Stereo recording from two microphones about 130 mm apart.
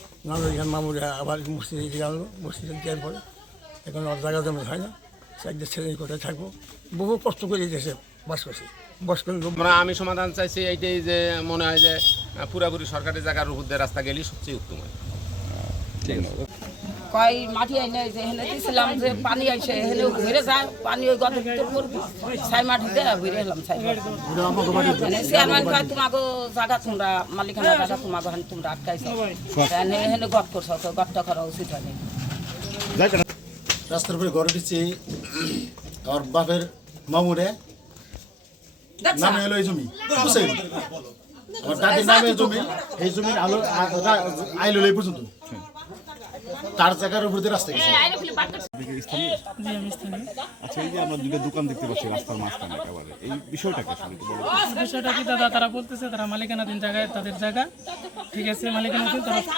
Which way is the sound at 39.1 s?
Centre (ahead or behind).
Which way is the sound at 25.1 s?
Centre (ahead or behind).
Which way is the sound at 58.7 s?
5° right (ahead or behind).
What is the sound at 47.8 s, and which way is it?
A woman's voice, 25° left (ahead or behind).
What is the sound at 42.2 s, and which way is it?
Speech, 5° right (ahead or behind).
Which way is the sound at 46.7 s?
5° right (ahead or behind).